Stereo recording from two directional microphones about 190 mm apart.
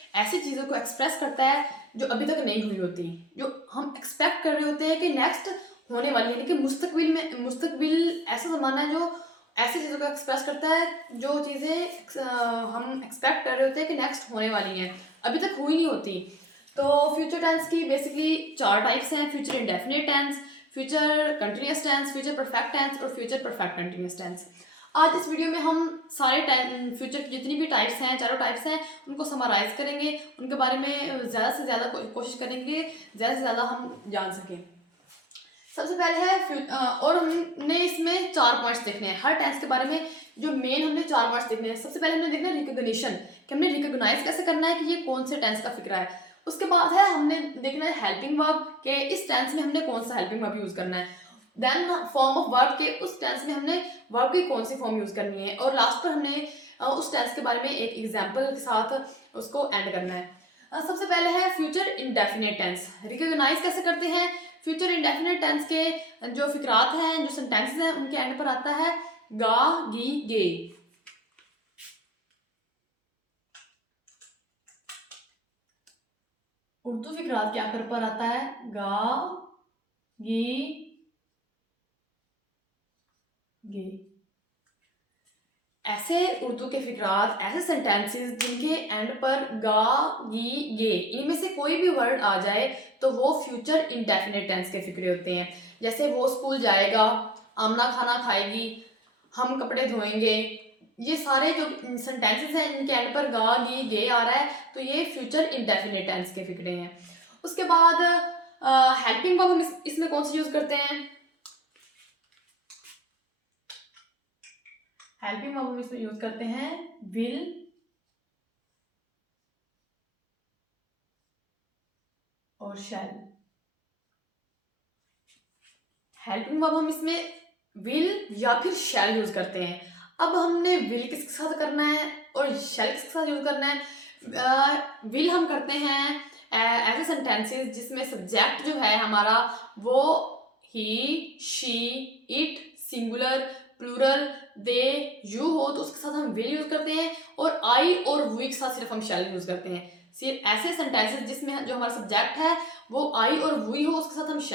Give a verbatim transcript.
ऐसी चीज़ों को एक्सप्रेस करता है जो अभी तक नहीं हुई होती, जो हम एक्सपेक्ट कर रहे होते हैं कि नेक्स्ट होने वाली, यानी कि मुस्तकबिल में मुस्तकबिल ऐसा ज़माना है जो ऐसी चीज़ों को एक्सप्रेस करता है जो चीज़ें हम एक्सपेक्ट कर रहे होते हैं कि नेक्स्ट होने वाली हैं, अभी तक हुई नहीं होती। तो फ्यूचर टेंस की बेसिकली चार टाइप्स हैं, future indefinite tense, future continuous tense, future perfect tense और फ्यूचर परफेक्ट कंटिन्यूस टेंस। आज इस वीडियो में हम सारे फ्यूचर की जितनी भी टाइप्स हैं, चारों टाइप्स हैं, उनको समराइज़ करेंगे, उनके बारे में ज़्यादा से ज़्यादा कोशिश करेंगे ज़्यादा से ज़्यादा हम जान सकें। सबसे पहले है और हमने इसमें चार पॉइंट्स देखने हैं हर टेंस के बारे में, जो मेन हमने चार पॉइंट्स देखने हैं। सबसे पहले हमने देखना है रिकॉग्निशन, कि हमने रिकॉग्नाइज कैसे करना है कि ये कौन से टेंस का फिक्रा है। उसके बाद है हमने देखना है हेल्पिंग वर्ब, कि इस टेंस में हमने कौन सा हेल्पिंग वर्ब यूज़ करना है। देन फॉर्म ऑफ वर्ब, के उस टेंस में हमने वर्ब की कौन सी फॉर्म यूज़ करनी है। और लास्ट पर हमने उस टेंस के बारे में एक एग्जाम्पल के साथ उसको एंड करना है। सबसे पहले है फ्यूचर इंडेफिनिट टेंस। रिकॉग्नाइज कैसे करते हैं? फ्यूचर इंडेफिनिट टेंस के जो फिक्रात हैं, जो सेंटेंसेस हैं, उनके एंड पर आता है गा, गी, गे। उर्दू फिक्रात के आखिर पर आता है गा, गी, गे। ऐसे उर्दू के फिक्रात, ऐसे सेंटेंसेस जिनके एंड पर गा, गी, गे, इनमें से कोई भी वर्ड आ जाए तो वो फ्यूचर इंडेफिनिट टेंस के फिक्रे होते हैं। जैसे वो स्कूल जाएगा, आमना खाना खाएगी, हम कपड़े धोएंगे, ये सारे जो सेंटेंसेस हैं इनके एंड पर गा, गी, गे आ रहा है तो ये फ्यूचर इंडेफिनिट टेंस के फिक्रे हैं। उसके बाद हेल्पिंग वर्ब हम इस, इसमें कौन सी यूज करते हैं? हेल्पिंग वर्ब हम इसमें यूज करते हैं विल, और शैल। हेल्पिंग वर्ब हम इसमें विल या फिर शैल यूज करते हैं। अब हमने विल किसके साथ करना है और शैल किसके साथ यूज करना है? विल हम करते हैं ऐसे सेंटेंसेस जिसमें सब्जेक्ट जो है हमारा वो ही, she, it, singular, plural, they, you हो तो उसके साथ हम विल यूज करते हैं। और आई और वी के साथ सिर्फ हम शैल यूज करते हैं। सिर्फ ऐसे सेंटेंसेस जिसमें जो हमारा सब्जेक्ट है वो आई और वी हो उसके साथ हम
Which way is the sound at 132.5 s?
15° left (ahead or behind).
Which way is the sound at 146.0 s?
20° left (ahead or behind).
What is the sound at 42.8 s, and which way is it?
A woman's voice, 15° left (ahead or behind).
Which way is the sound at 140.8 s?
20° left (ahead or behind).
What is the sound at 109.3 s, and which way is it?
A woman's voice, 25° left (ahead or behind).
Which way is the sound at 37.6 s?
20° left (ahead or behind).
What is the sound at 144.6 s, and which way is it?
Speech, 20° left (ahead or behind).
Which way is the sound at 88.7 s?
20° left (ahead or behind).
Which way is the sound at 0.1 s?
25° left (ahead or behind).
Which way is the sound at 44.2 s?
20° left (ahead or behind).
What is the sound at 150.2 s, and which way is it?
Speech, 25° left (ahead or behind).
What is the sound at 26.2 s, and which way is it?
A woman's voice, 25° left (ahead or behind).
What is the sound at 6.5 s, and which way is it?
A woman's voice, 20° left (ahead or behind).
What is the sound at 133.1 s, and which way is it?
A woman's voice, 15° left (ahead or behind).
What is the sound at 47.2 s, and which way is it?
A woman's voice, 15° left (ahead or behind).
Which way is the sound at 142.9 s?
20° left (ahead or behind).